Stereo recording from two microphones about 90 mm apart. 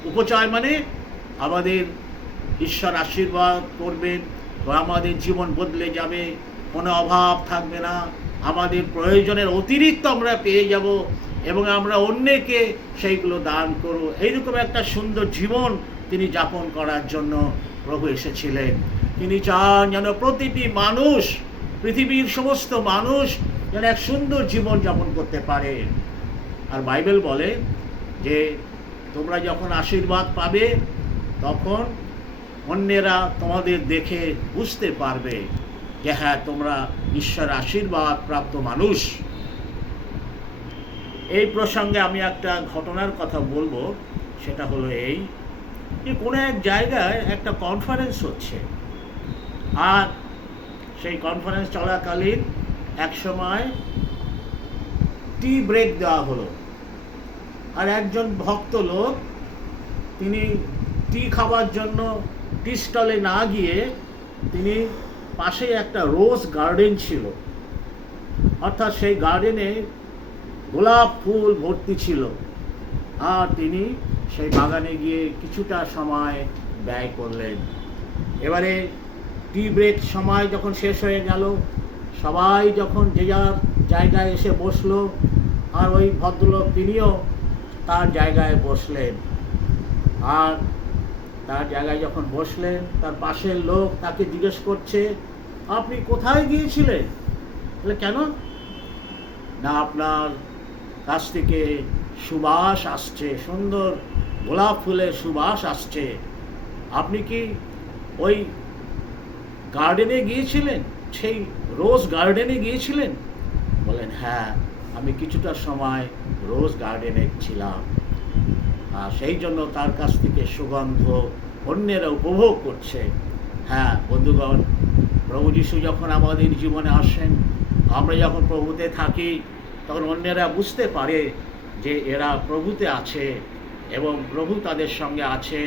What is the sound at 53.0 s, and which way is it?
A man's voice, 10° right (ahead or behind).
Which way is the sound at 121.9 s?
5° left (ahead or behind).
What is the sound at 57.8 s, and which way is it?
A man's voice, 40° right (ahead or behind).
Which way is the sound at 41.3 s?
10° left (ahead or behind).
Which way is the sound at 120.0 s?
5° left (ahead or behind).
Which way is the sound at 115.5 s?
10° left (ahead or behind).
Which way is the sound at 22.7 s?
Centre (ahead or behind).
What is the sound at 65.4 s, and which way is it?
A man's voice, 15° right (ahead or behind).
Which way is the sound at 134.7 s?
5° right (ahead or behind).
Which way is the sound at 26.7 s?
15° right (ahead or behind).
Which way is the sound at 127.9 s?
5° left (ahead or behind).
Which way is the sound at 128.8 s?
20° right (ahead or behind).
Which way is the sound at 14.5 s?
5° left (ahead or behind).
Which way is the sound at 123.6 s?
5° left (ahead or behind).